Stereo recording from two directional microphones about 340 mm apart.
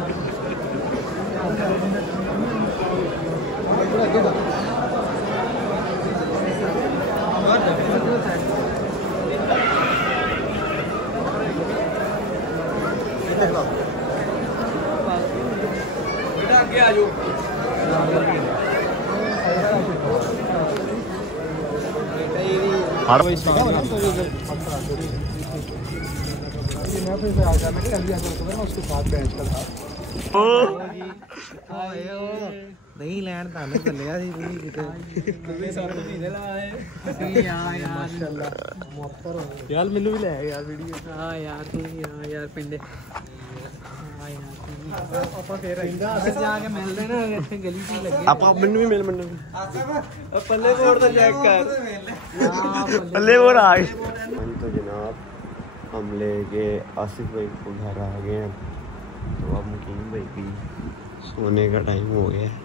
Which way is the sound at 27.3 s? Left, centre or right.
Centre.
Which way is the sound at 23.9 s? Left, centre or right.
Centre.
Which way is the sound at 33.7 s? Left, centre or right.
Left.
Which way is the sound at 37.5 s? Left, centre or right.
Centre.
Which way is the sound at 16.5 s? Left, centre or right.
Left.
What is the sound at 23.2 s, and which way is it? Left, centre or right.
A man's voice, centre.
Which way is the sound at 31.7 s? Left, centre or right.
Centre.